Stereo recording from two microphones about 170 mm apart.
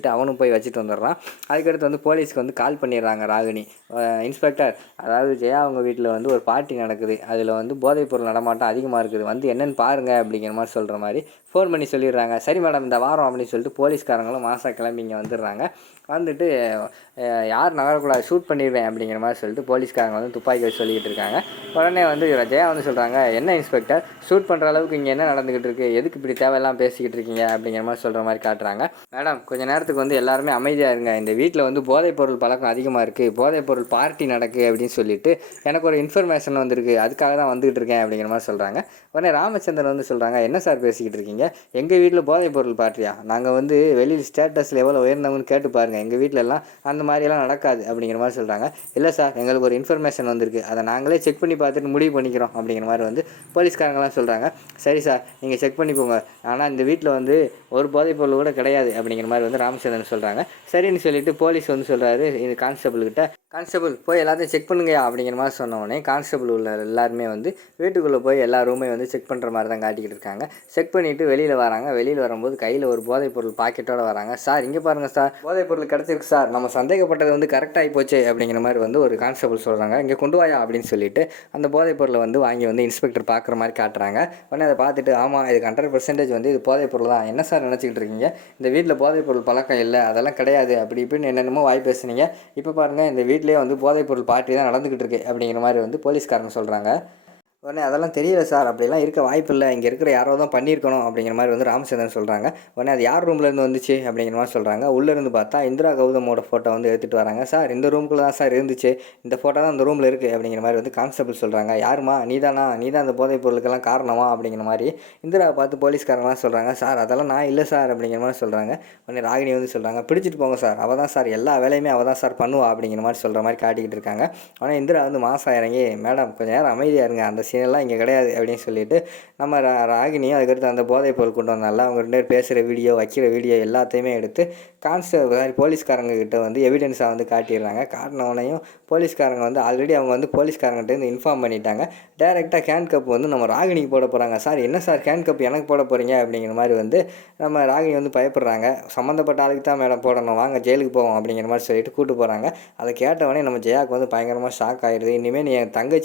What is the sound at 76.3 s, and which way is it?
Speech, 30° left (ahead or behind).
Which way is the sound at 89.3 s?
55° left (ahead or behind).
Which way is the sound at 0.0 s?
60° left (ahead or behind).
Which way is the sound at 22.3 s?
20° left (ahead or behind).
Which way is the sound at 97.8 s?
25° left (ahead or behind).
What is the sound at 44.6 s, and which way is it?
Speech, 45° left (ahead or behind).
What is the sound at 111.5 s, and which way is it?
Speech, 50° left (ahead or behind).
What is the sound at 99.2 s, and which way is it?
Speech, 45° left (ahead or behind).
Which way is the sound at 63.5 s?
20° left (ahead or behind).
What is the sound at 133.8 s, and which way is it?
Speech, 45° left (ahead or behind).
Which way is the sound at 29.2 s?
20° left (ahead or behind).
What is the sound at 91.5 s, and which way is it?
Speech, 35° left (ahead or behind).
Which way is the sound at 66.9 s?
20° left (ahead or behind).